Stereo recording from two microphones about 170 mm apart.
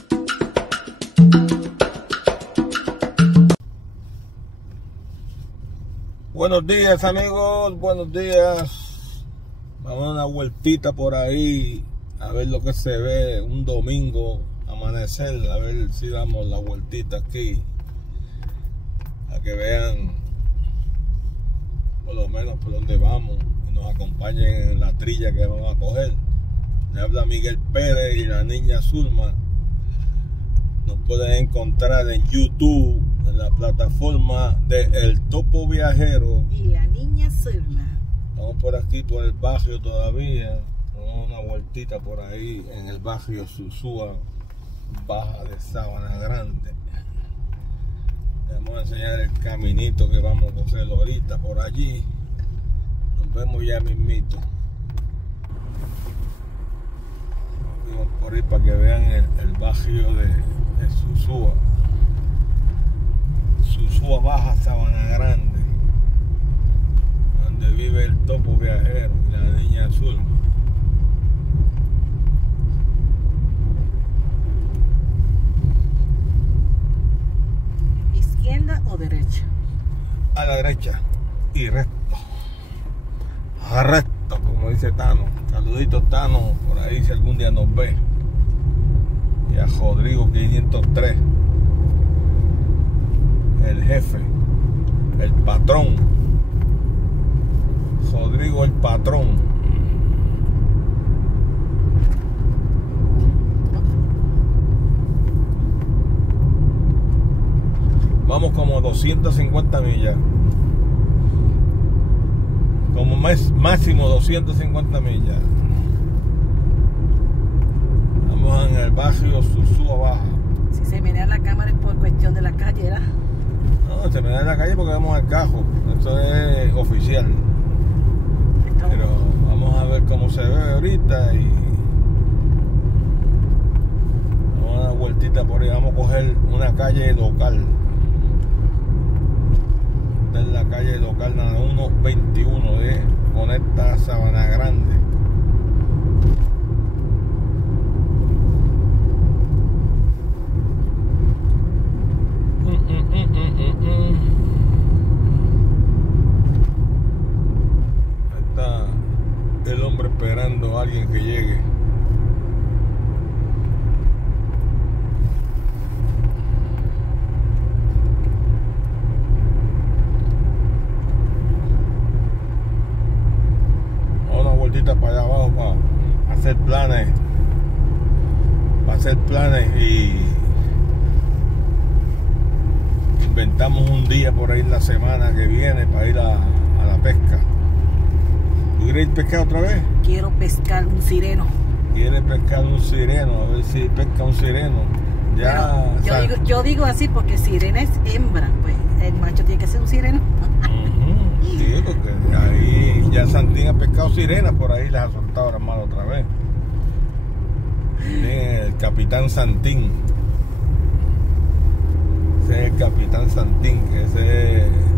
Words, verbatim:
Buenos días, amigos, buenos días. Vamos a dar una vueltita por ahí a ver lo que se ve un domingo amanecer, a ver si damos la vueltita aquí, a que vean por lo menos por dónde vamos y nos acompañen en la trilla que vamos a coger. Me habla Miguel Pérez y la niña Zulma. Nos pueden encontrar en YouTube, en la plataforma de El Topo Viajero y la niña Zulma. Vamos por aquí, por el barrio todavía. Vamos una vueltita por ahí en el barrio Susúa, Baja de Sabana Grande. Les vamos a enseñar el caminito que vamos a coger ahorita por allí. Nos vemos ya mismito. Vamos por ahí para que vean el, el barrio de, de Susúa. Susúa Baja Sabana Grande, donde vive el Topo Viajero y la niña Zulma. ¿Izquierda o derecha? A la derecha y recto. Recto, como dice Tano. Saluditos, Tano, por ahí si algún día nos ve. Y a Rodrigo quinientos tres, el jefe, el patrón. Rodrigo el patrón. Vamos como a doscientas cincuenta millas. Como más, máximo doscientas cincuenta millas. Vamos en el barrio Susúa Baja. Si se menea la cámara es por cuestión de la calle, ¿verdad? No, se menea la calle porque vamos al cajo. Esto es oficial. Pero vamos a ver cómo se ve ahorita y vamos a dar una vueltita por ahí. Vamos a coger una calle local. Esta es la calle local uno veintiuno de Conecta Sabana Grande. El hombre esperando a alguien que llegue. Una vueltita para allá abajo para hacer planes, para hacer planes y inventamos un día por ahí la semana que viene para ir a, a la pesca. ¿Tú quieres ir a pescar otra vez? Quiero pescar un sireno. ¿Quieres pescar un sireno? A ver si pesca un sireno. Ya, bueno, yo, digo, yo digo así porque sirena es hembra, pues el macho tiene que ser un sireno. Uh-huh. Sí, porque ahí ya Santín ha pescado sirenas por ahí, las ha soltado las manos otra vez. El capitán Santín. Ese es el capitán Santín, ese es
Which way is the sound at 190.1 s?
15° right (ahead or behind).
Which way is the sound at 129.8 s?
25° left (ahead or behind).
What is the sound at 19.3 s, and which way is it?
Speech, 20° left (ahead or behind).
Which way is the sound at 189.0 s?
15° left (ahead or behind).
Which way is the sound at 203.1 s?
35° left (ahead or behind).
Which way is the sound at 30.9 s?
25° left (ahead or behind).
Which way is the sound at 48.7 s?
30° left (ahead or behind).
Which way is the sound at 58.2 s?
25° left (ahead or behind).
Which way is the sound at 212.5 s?
25° left (ahead or behind).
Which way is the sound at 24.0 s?
25° left (ahead or behind).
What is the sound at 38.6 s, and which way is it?
Speech, 30° left (ahead or behind).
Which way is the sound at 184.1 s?
25° left (ahead or behind).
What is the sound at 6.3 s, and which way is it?
Speech, 25° left (ahead or behind).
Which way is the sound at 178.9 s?
25° left (ahead or behind).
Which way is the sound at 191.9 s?
25° left (ahead or behind).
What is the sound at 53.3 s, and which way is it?
Speech, 20° left (ahead or behind).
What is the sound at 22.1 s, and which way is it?
Speech, 25° left (ahead or behind).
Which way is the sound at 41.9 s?
35° left (ahead or behind).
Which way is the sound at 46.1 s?
30° left (ahead or behind).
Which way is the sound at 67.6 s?
35° left (ahead or behind).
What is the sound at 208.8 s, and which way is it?
Speech, 35° left (ahead or behind).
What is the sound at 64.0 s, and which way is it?
Speech, 35° left (ahead or behind).